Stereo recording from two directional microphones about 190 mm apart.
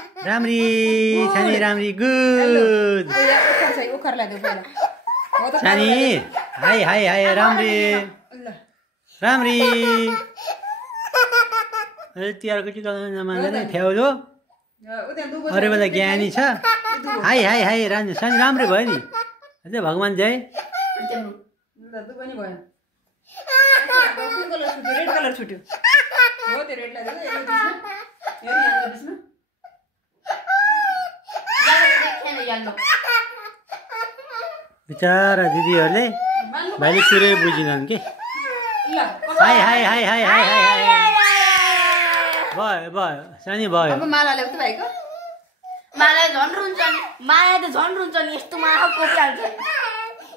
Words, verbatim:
राम्री छानी राम्री गुड छानी हाय हाय हाय राम्री राम्री तिहारको टिका नमान्दैन ठ्याउलो अरे बेला ज्ञानी छ हाय हाय हाय राम्री छानी राम्रो भयो नि अझै भगवान जय रेड कलर छुट्यो हो त्यो रेड लाग्यो यो यो यहाँ बिचमा बिचारा दिदीहरूले भाइले कुरै बुझिनन् के हाय हाय हाय हाय हाय हाय भयो भयो सानी भयो अब माला ल्याउ त भाइको माला झन् रुन्छ नि माया त झन् रुन्छ नि यस्तो माया कोपिहाल्छ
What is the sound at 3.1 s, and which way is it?
Speech, 20° left (ahead or behind).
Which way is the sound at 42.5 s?
Centre (ahead or behind).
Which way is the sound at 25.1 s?
40° left (ahead or behind).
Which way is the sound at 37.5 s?
25° left (ahead or behind).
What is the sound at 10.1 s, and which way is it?
Laughter, 20° left (ahead or behind).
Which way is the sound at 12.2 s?
Centre (ahead or behind).